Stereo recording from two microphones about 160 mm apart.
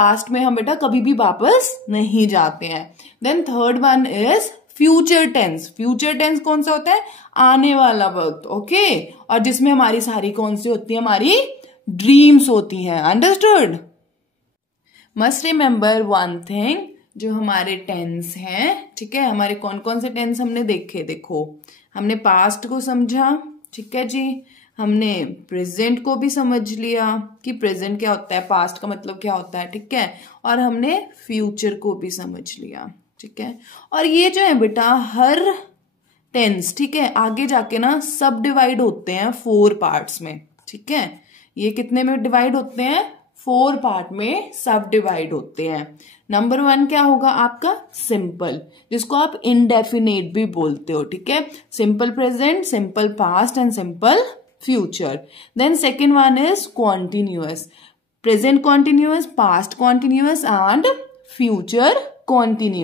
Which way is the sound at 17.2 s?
65° left (ahead or behind).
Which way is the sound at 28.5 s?
40° left (ahead or behind).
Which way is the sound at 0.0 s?
50° left (ahead or behind).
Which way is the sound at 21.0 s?
60° left (ahead or behind).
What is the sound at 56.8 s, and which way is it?
A woman's voice, 25° left (ahead or behind).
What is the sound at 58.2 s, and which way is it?
Speech, 45° left (ahead or behind).